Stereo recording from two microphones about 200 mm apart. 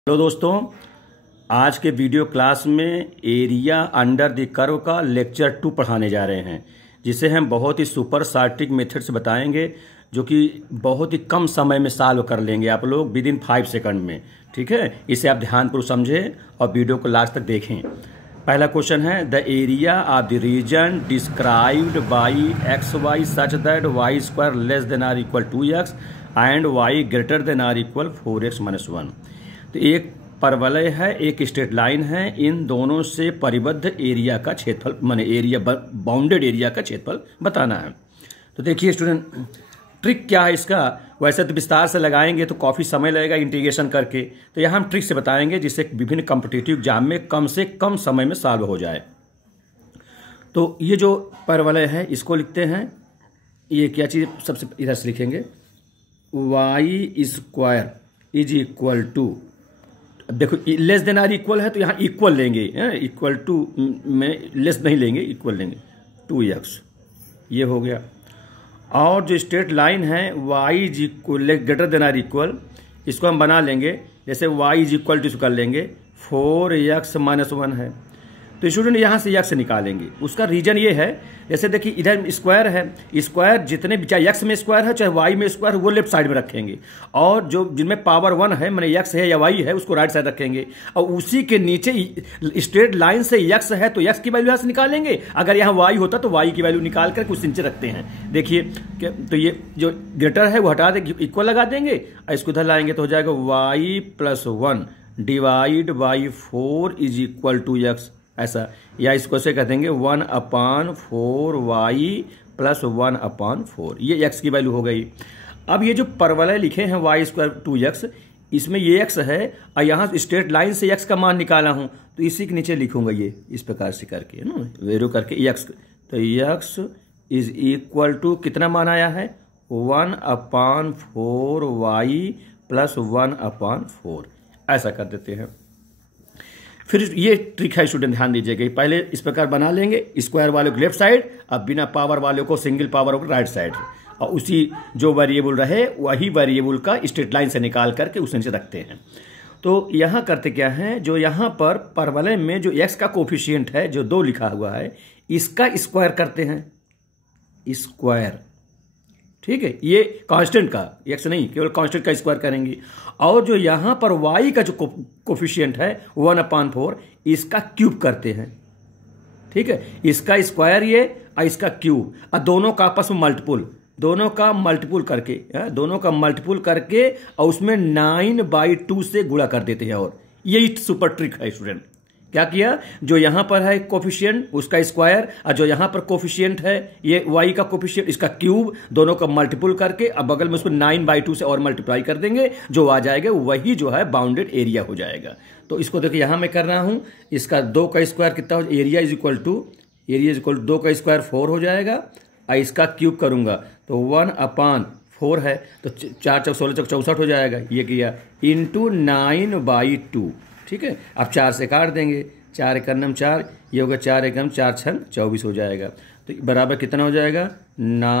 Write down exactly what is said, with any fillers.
Hello दोस्तों, आज के वीडियो क्लास में एरिया अंडर द कर्व का लेक्चर टू पढ़ाने जा रहे हैं, जिसे हम बहुत ही सुपर शॉर्ट ट्रिक मेथड से बताएंगे, जो कि बहुत ही कम समय में सॉल्व कर लेंगे आप लोग विद इन फाइव सेकंड में। ठीक है, इसे आप ध्यानपूर्वक समझें और वीडियो को लास्ट तक देखें। पहला क्वेश्चन है, the area of the reason described by x Y such that why square less than are equal to x and Y greater than are equal four x minus one. तो एक परवलय है, एक straight line है, इन दोनों से परिबद्ध area का क्षेत्रफल माने एरिया बाउंडेड एरिया का क्षेत्रफल बताना है। तो देखिए स्टूडेंट, ट्रिक क्या है इसका। वैसे तो विस्तार से लगाएंगे तो काफ़ी समय लगेगा इंटीग्रेशन करके, तो यहाँ हम ट्रिक से बताएंगे जिससे विभिन्न कॉम्पिटिटिव एग्जाम में कम से कम समय में सॉल्व हो जाए। तो ये जो परवलय है इसको लिखते हैं, ये क्या चीज़ सबसे इधर से लिखेंगे, Y square is equal to, देखो लेस देन आर इक्वल है तो यहाँ इक्वल लेंगे, इक्वल टू में लेस नहीं लेंगे, इक्वल लेंगे टू एक्स, ये हो गया। और जो स्ट्रेट लाइन है y is equal greater than are equal, इसको हम बना लेंगे जैसे y इज इक्वल टू कर लेंगे फोर एक्स माइनस वन है। तो स्टूडेंट यहाँ से x निकालेंगे, उसका रीजन ये है, जैसे देखिए इधर स्क्वायर है, स्क्वायर जितने भी चाहे x में स्क्वायर है चाहे y में स्क्वायर है वो लेफ्ट साइड में रखेंगे, और जो जिनमें पावर वन है मैंने x है या y है उसको राइट साइड रखेंगे, और उसी के नीचे स्ट्रेट लाइन से x है तो x की वैल्यू यहाँ से निकालेंगे, अगर यहाँ y होता तो y की वैल्यू निकाल कर कुछ नीचे रखते हैं। देखिए तो ये जो ग्रेटर है वो हटा देंगे, इक्वल लगा देंगे और इसको इधर लाएंगे तो हो जाएगा Y plus one divide by four is equal to x, ऐसा, या इसको से कह देंगे one upon four Y plus one upon four, ये एक्स की वैल्यू हो गई। अब ये जो परवलय लिखे हैं वाई स्क्वायर टू एक्स, इसमें ये एक्स है और यहाँ स्ट्रेट लाइन से एक्स का मान निकाला हूँ तो इसी के नीचे लिखूंगा ये इस प्रकार से करके, है ना, वेरो करके एक्स, तो एक्स इज इक्वल टू कितना मान आया है, one upon four Y plus one upon four, ऐसा कर देते हैं। फिर ये ट्रिक है स्टूडेंट, ध्यान दीजिएगा, पहले इस प्रकार बना लेंगे स्क्वायर वाले को लेफ्ट साइड, अब बिना पावर वाले को सिंगल पावर को राइट साइड, और उसी जो वेरिएबल रहे वही वेरिएबल का स्ट्रेट लाइन से निकाल करके उस नीचे रखते हैं। तो यहाँ करते क्या है, जो यहाँ पर परवलय में जो एक्स का कोफिशिएंट है जो दो लिखा हुआ है इसका स्क्वायर करते हैं, स्क्वायर, ठीक है, ये कांस्टेंट का, एक्स नहीं केवल कांस्टेंट का स्क्वायर करेंगे, और जो यहां पर y का जो कोफिशिएंट है वन अपान फोर इसका क्यूब करते हैं, ठीक है, इसका स्क्वायर ये और इसका क्यूब, और दोनों का आपस में मल्टीपुल, दोनों का मल्टीपुल करके दोनों का मल्टीपुल करके और उसमें नाइन बाई टू से गुणा कर देते हैं। और यही सुपर ट्रिक है स्टूडेंट। क्या किया, जो यहां पर है कोफिशिएंट उसका स्क्वायर, और जो यहां पर कोफिशिएंट है ये y का कोफिशिएंट इसका क्यूब, दोनों का मल्टीपल करके अब बगल में उसको नाइन बाई टू से और मल्टीप्लाई कर देंगे, जो आ जाएगा वही जो है बाउंडेड एरिया हो जाएगा। तो इसको देखिए यहां मैं कर रहा हूं, इसका दो का स्क्वायर कितना हो, area is equal to area is equal to दो का स्क्वायर फोर हो जाएगा, और इसका क्यूब करूंगा तो वन अपान फोर है तो चार चौक सोलह चौक चौसठ हो जाएगा, ये किया इंटू नाइन बाई टू, ठीक है। अब चार से काट देंगे, चार एक नम चार, ये होगा चार एक नम चार छः चौबीस हो जाएगा, तो बराबर कितना हो जाएगा, ना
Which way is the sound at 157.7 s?
35° left (ahead or behind).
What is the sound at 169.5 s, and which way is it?
Speech, 35° left (ahead or behind).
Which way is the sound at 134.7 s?
30° left (ahead or behind).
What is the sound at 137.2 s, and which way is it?
Speech, 35° left (ahead or behind).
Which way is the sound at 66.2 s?
40° left (ahead or behind).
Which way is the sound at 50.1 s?
30° left (ahead or behind).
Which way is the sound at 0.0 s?
35° left (ahead or behind).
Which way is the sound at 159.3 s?
40° left (ahead or behind).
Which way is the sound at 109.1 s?
35° left (ahead or behind).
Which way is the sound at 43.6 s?
25° left (ahead or behind).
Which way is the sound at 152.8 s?
35° left (ahead or behind).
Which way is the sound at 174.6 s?
35° left (ahead or behind).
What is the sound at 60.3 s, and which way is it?
A man's voice, 35° left (ahead or behind).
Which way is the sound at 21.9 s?
30° left (ahead or behind).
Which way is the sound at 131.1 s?
35° left (ahead or behind).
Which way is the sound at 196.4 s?
40° left (ahead or behind).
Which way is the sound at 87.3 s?
35° left (ahead or behind).